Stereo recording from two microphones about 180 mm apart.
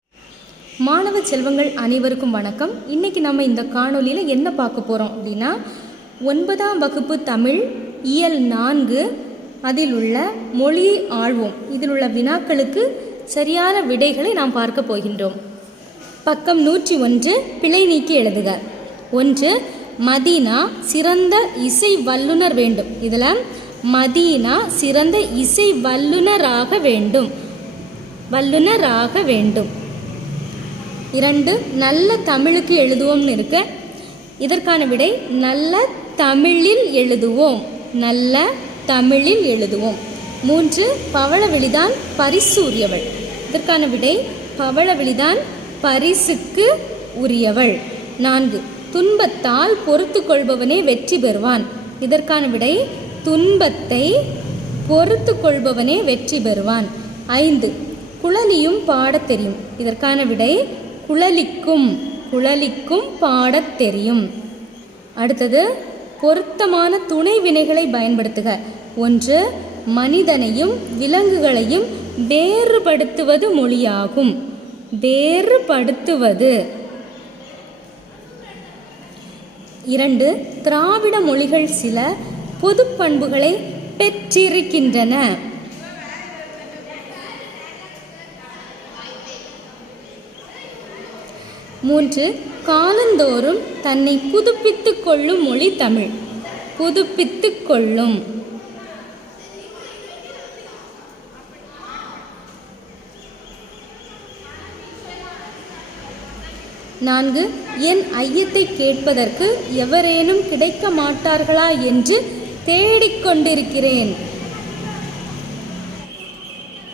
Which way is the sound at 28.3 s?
30° right (ahead or behind).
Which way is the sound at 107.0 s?
20° right (ahead or behind).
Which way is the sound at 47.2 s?
25° right (ahead or behind).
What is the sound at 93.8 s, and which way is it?
A woman's voice, 25° right (ahead or behind).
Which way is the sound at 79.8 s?
25° right (ahead or behind).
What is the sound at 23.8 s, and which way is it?
A woman's voice, 30° right (ahead or behind).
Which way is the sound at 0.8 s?
20° right (ahead or behind).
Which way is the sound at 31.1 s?
20° right (ahead or behind).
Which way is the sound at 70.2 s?
25° right (ahead or behind).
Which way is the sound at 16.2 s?
25° right (ahead or behind).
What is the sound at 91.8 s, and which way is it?
A woman's voice, 25° right (ahead or behind).